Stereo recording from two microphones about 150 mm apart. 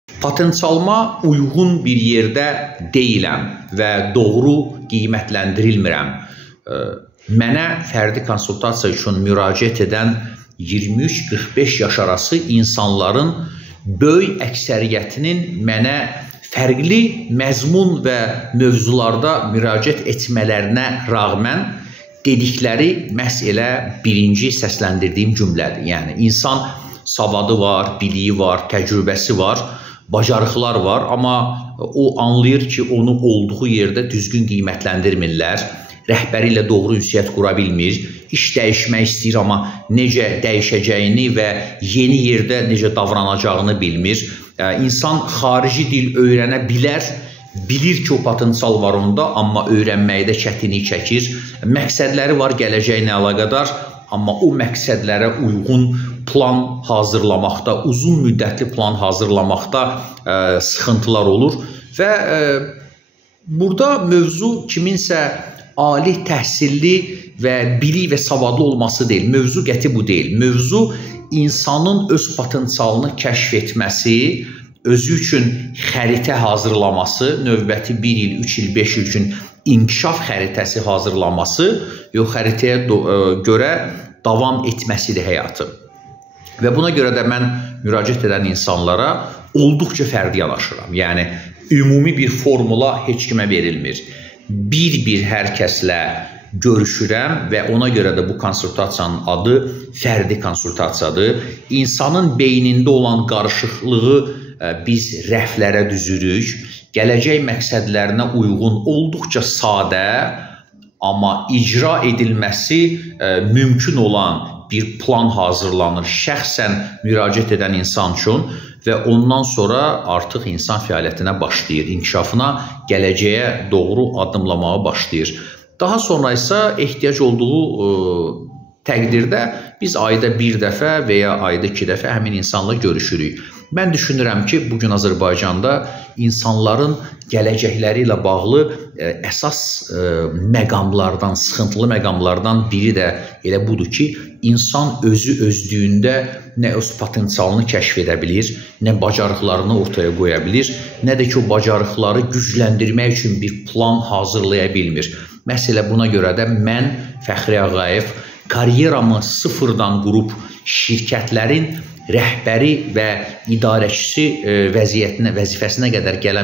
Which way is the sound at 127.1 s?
5° left (ahead or behind).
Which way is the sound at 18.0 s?
10° left (ahead or behind).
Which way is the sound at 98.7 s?
5° left (ahead or behind).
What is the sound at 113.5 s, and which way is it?
Speech, 5° left (ahead or behind).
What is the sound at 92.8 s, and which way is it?
Speech, 10° left (ahead or behind).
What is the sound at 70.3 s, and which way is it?
Speech, 10° left (ahead or behind).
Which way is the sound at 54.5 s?
10° left (ahead or behind).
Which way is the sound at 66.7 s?
10° left (ahead or behind).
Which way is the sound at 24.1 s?
5° left (ahead or behind).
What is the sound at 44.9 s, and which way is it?
Speech, 10° left (ahead or behind).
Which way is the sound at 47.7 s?
10° left (ahead or behind).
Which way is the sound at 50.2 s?
45° right (ahead or behind).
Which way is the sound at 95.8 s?
10° left (ahead or behind).